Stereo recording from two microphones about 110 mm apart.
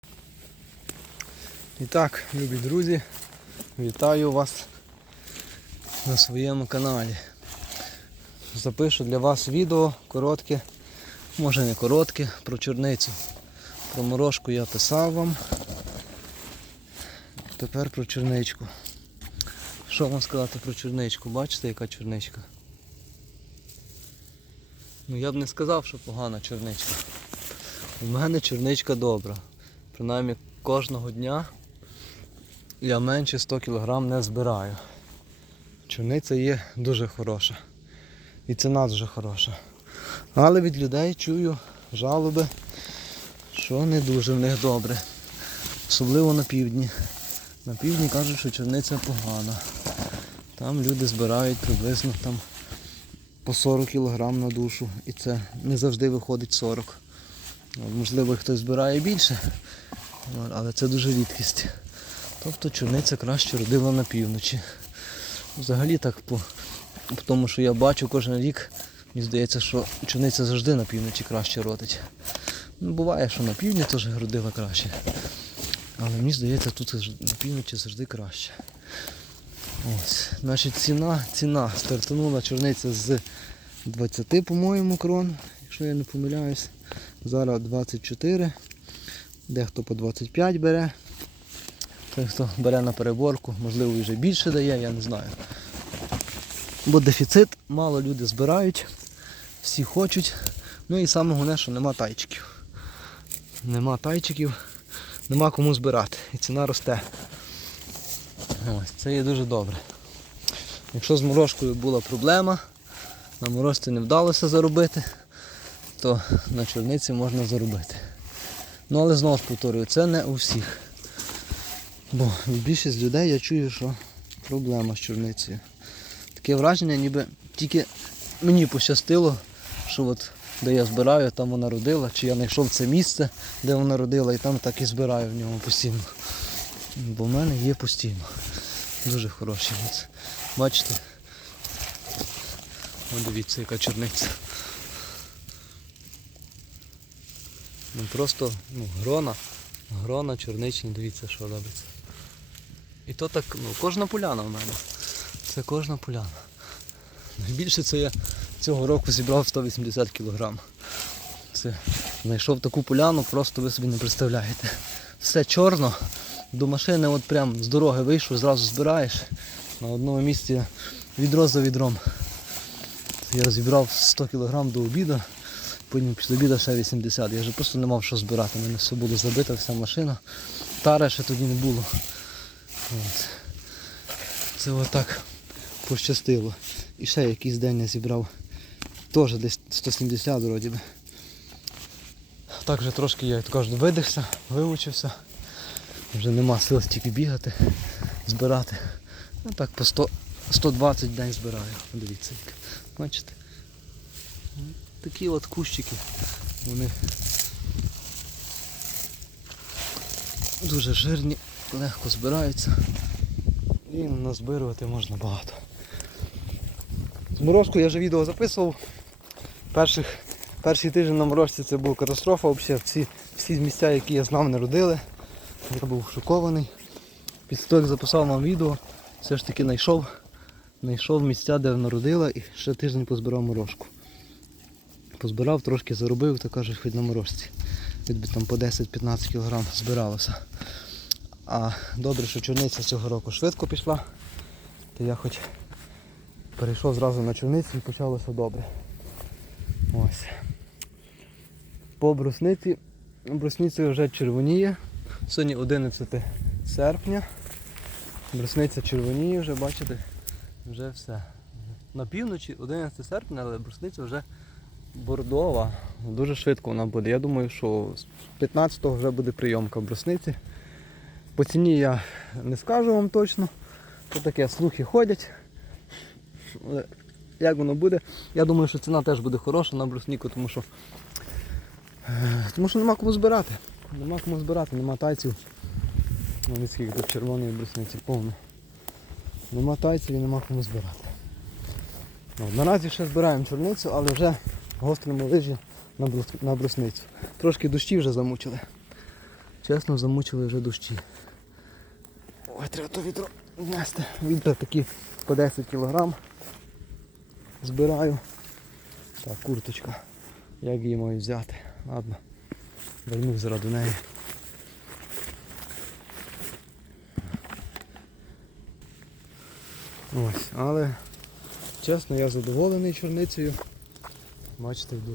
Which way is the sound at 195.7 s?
10° right (ahead or behind).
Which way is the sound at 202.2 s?
10° left (ahead or behind).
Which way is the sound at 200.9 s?
15° left (ahead or behind).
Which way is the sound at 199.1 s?
5° right (ahead or behind).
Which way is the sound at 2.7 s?
20° left (ahead or behind).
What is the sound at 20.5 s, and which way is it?
Speech, 10° right (ahead or behind).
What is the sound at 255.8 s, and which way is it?
Speech, 25° right (ahead or behind).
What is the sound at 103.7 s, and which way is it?
Speech, 5° right (ahead or behind).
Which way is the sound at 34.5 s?
10° left (ahead or behind).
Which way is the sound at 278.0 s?
35° left (ahead or behind).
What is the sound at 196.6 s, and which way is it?
Speech, 20° left (ahead or behind).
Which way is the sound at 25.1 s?
Centre (ahead or behind).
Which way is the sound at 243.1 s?
25° right (ahead or behind).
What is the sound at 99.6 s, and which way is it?
Speech, 25° right (ahead or behind).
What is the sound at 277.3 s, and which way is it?
A man's voice, 15° left (ahead or behind).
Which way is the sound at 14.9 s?
20° right (ahead or behind).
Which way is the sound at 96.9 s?
85° right.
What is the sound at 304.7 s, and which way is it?
Speech, 10° left (ahead or behind).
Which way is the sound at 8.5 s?
10° left (ahead or behind).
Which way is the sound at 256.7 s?
10° left (ahead or behind).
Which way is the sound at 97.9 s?
30° right (ahead or behind).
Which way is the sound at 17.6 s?
Centre (ahead or behind).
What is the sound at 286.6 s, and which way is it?
Speech, 20° left (ahead or behind).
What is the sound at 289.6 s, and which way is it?
Speech, 40° left (ahead or behind).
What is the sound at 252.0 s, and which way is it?
Speech, 15° left (ahead or behind).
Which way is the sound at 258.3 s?
5° left (ahead or behind).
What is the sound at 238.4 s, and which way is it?
Speech, centre (ahead or behind).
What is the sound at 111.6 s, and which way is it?
Speech, 20° right (ahead or behind).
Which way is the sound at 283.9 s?
25° left (ahead or behind).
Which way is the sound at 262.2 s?
5° left (ahead or behind).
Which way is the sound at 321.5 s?
50° left (ahead or behind).